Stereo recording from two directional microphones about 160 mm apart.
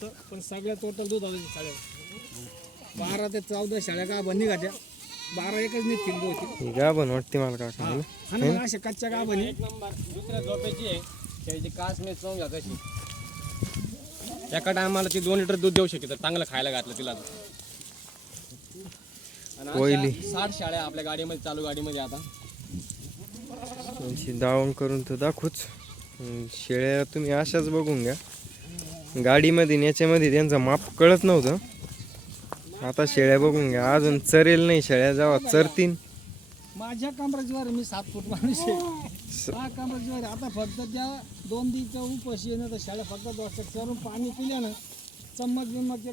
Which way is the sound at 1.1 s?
90° left.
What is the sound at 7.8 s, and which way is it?
Speech, 80° left.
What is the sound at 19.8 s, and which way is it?
Speech, centre (ahead or behind).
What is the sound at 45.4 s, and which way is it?
Speech, 50° left (ahead or behind).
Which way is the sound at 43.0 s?
45° left (ahead or behind).